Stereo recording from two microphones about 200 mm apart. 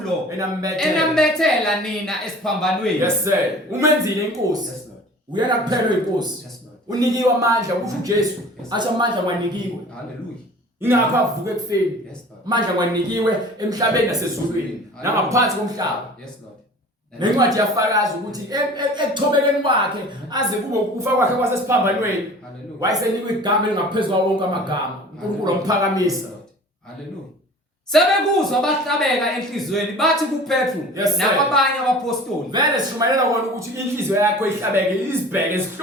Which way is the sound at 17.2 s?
20° right (ahead or behind).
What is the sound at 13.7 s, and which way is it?
A man's voice, 20° right (ahead or behind).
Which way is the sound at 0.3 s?
15° right (ahead or behind).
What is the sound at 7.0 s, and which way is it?
Speech, 20° right (ahead or behind).